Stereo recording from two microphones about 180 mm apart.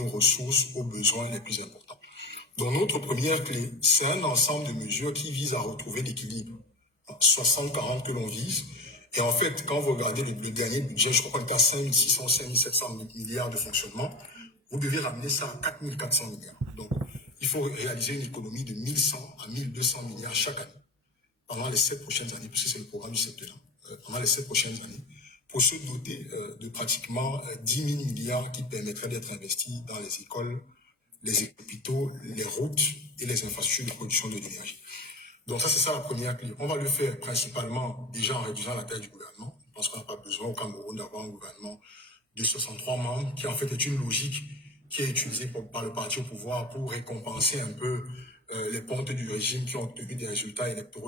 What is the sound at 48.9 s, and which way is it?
Speech, 70° left (ahead or behind).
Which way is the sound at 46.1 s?
5° left (ahead or behind).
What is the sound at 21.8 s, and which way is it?
Speech, 70° left (ahead or behind).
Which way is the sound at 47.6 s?
30° left (ahead or behind).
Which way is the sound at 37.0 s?
35° left (ahead or behind).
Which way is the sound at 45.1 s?
30° left (ahead or behind).